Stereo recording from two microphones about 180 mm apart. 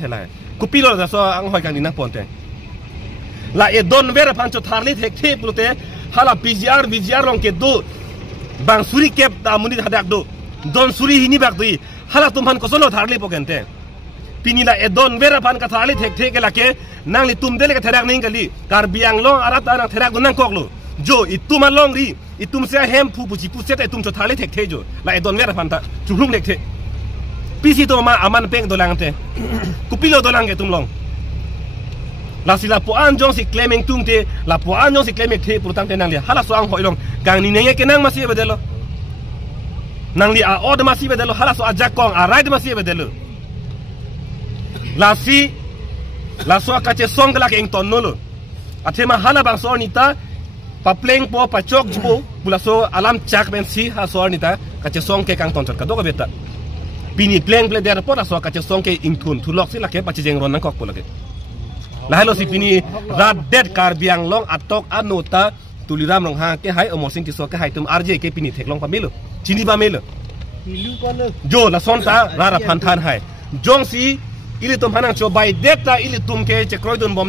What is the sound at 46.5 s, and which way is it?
A man's voice, 10° right (ahead or behind).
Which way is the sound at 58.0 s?
10° right (ahead or behind).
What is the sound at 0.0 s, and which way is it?
A man's voice, 15° right (ahead or behind).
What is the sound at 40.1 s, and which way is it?
A man's voice, 10° right (ahead or behind).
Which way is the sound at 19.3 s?
15° right (ahead or behind).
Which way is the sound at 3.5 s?
15° right (ahead or behind).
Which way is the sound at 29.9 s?
10° right (ahead or behind).